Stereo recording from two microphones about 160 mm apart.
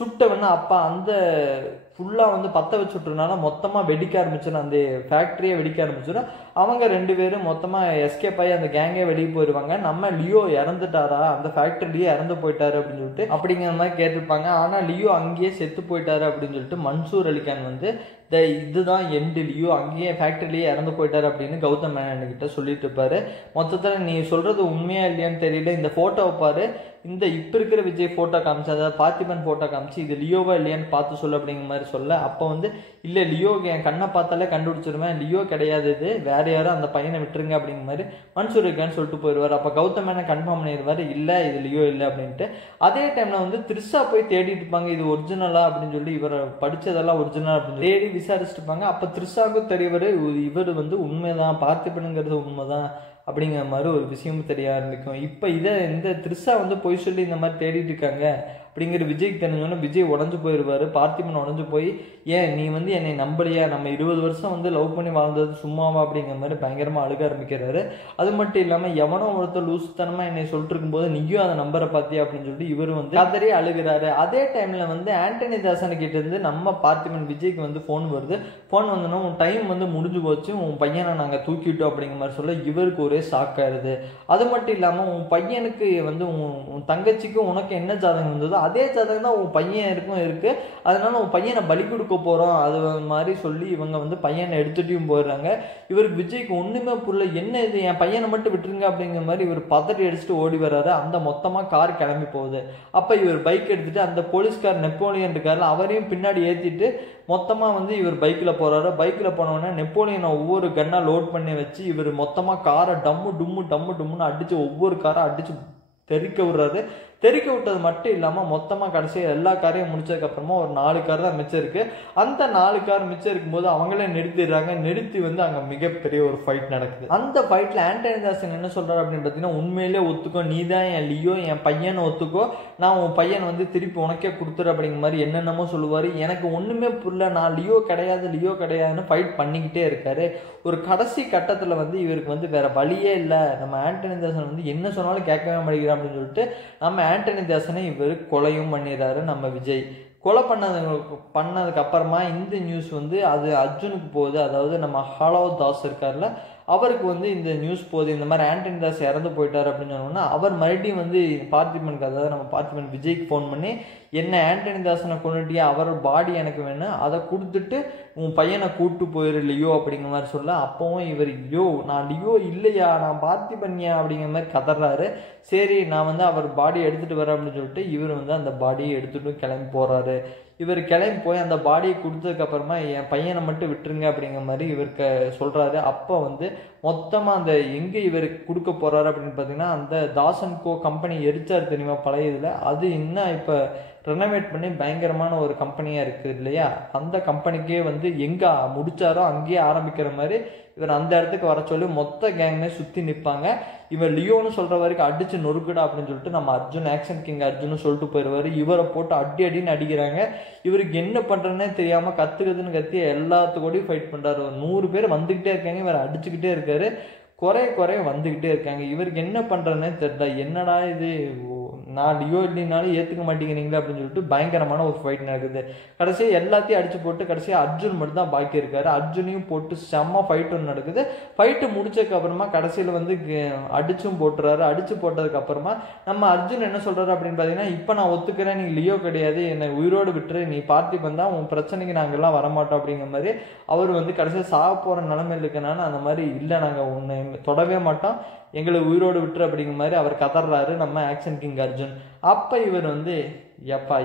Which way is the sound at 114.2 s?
35° left (ahead or behind).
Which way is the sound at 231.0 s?
40° left (ahead or behind).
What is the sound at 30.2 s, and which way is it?
A man's voice, 40° left (ahead or behind).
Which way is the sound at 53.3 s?
35° left (ahead or behind).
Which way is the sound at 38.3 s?
35° left (ahead or behind).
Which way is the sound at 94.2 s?
40° left (ahead or behind).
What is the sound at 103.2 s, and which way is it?
Speech, 35° left (ahead or behind).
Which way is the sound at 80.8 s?
40° left (ahead or behind).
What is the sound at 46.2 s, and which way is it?
Speech, 35° left (ahead or behind).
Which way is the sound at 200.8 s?
40° left (ahead or behind).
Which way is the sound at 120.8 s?
40° left (ahead or behind).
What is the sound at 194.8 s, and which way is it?
A man's voice, 35° left (ahead or behind).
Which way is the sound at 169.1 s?
40° left (ahead or behind).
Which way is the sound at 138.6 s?
40° left (ahead or behind).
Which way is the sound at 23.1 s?
35° left (ahead or behind).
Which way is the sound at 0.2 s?
35° left (ahead or behind).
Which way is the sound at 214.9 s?
35° left (ahead or behind).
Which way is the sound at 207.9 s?
40° left (ahead or behind).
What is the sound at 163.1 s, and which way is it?
Speech, 40° left (ahead or behind).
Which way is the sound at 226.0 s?
40° left (ahead or behind).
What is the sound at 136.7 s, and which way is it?
Speech, 40° left (ahead or behind).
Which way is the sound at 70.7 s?
40° left (ahead or behind).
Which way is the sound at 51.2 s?
40° left (ahead or behind).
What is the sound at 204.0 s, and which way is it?
A man's voice, 40° left (ahead or behind).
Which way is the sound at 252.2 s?
40° left (ahead or behind).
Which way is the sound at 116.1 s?
40° left (ahead or behind).